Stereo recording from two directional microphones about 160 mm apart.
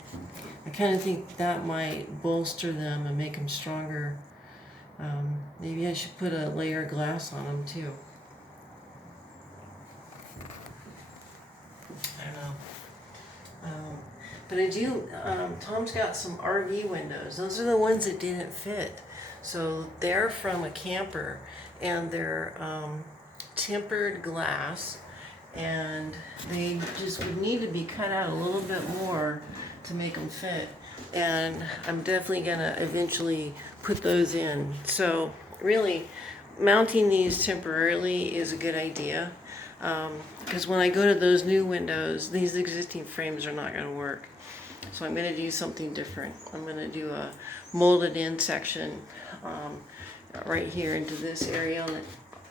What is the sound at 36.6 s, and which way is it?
Speech, 10° right (ahead or behind).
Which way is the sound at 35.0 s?
10° right (ahead or behind).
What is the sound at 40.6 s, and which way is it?
Speech, centre (ahead or behind).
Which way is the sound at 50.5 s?
15° right (ahead or behind).